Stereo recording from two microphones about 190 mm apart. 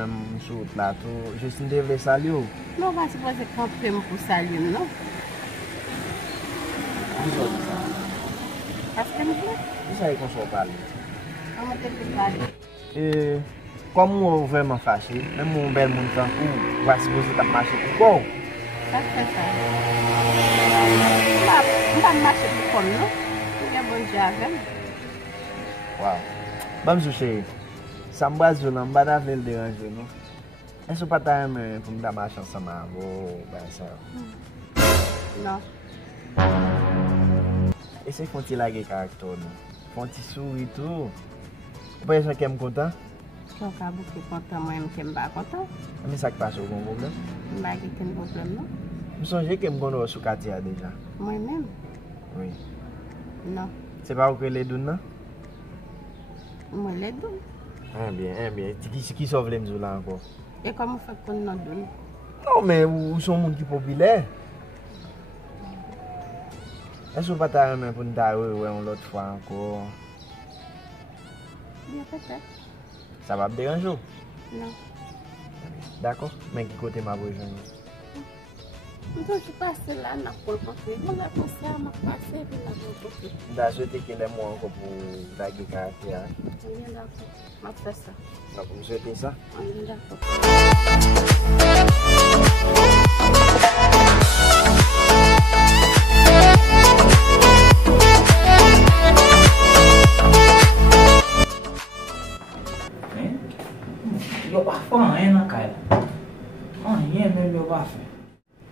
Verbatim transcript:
Msou la tout, je suis devenu saluer. Non, parce que c'est quand je pour saluer, non? Parce que nous voulons. Vous savez qu'on s'en parle. Comment tu parles? Et comme on est vraiment fâché, même mon bel montant, ou va se poser ta marché pour quoi? Ça fait ça. On va marcher pour quoi, non? Il y a bon Dieu avec. Wow. Bon, je sais. Ça me base, je n'en bats pas le déranger, non? Est-ce que pas ta aimé pour me marcher ensemble avec vous, ben ça? Non. Et c'est quand il a des caractères, non? Quand il sourit tout. Vous pensez que je suis content? Je suis beaucoup content, moi je suis pas content. Mais ça passe au bon problème? Je n'ai pas de problème, non? Je sens que je suis content sur Katia déjà. Moi-même? Oui. Non. C'est pas que les deux, non? Moi les deux. Ah bien, ah bien. Qui, qui sauve les mzou là encore? Et comment vous faites qu'on en donne? Non, mais vous sont monde qui populaire. Est-ce que vous n'avez pas de pour nous dire l'autre fois encore? Bien, peut-être. Ça va me déranger? Non. D'accord, mais qui côté m'a besoin? Je suis passé là, je n'ai pas compris. Je n'ai pas passé, je n'ai passé, je n'ai pas compris. Je vais souhaiter qu'il ait moins encore pour taguer caractère. Oui, d'accord. Je vais faire ça. Donc, vous souhaitez ça? Oui, d'accord. Eu não faço rien, não, cara. Rien, eu não faço.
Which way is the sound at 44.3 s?
15° left (ahead or behind).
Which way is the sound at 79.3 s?
15° left (ahead or behind).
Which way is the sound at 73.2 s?
Centre (ahead or behind).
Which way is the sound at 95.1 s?
Centre (ahead or behind).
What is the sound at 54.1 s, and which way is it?
Speech, 5° right (ahead or behind).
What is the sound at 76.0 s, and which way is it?
Speech, centre (ahead or behind).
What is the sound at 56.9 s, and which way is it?
Speech, 15° left (ahead or behind).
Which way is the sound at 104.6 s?
10° left (ahead or behind).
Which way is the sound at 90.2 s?
Centre (ahead or behind).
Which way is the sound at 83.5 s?
5° right (ahead or behind).